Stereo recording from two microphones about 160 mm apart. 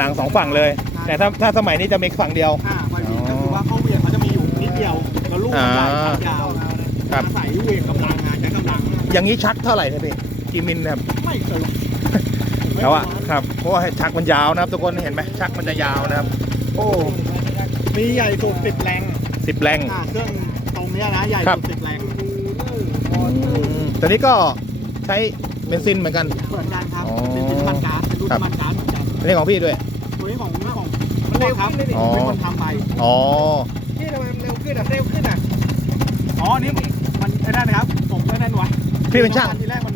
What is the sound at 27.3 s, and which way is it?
Livestock, 30° left (ahead or behind).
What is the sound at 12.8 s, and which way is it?
Speech, 15° left (ahead or behind).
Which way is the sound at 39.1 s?
20° left (ahead or behind).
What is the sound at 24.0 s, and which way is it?
Speech, 20° left (ahead or behind).